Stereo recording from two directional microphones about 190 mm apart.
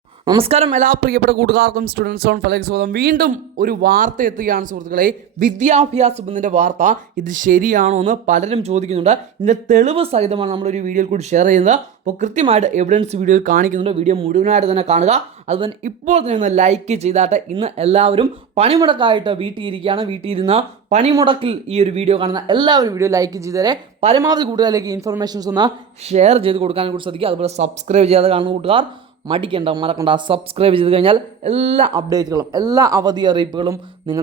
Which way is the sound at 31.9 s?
20° right (ahead or behind).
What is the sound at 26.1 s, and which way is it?
Speech, 35° right (ahead or behind).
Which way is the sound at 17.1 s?
35° right (ahead or behind).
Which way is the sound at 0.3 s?
30° right (ahead or behind).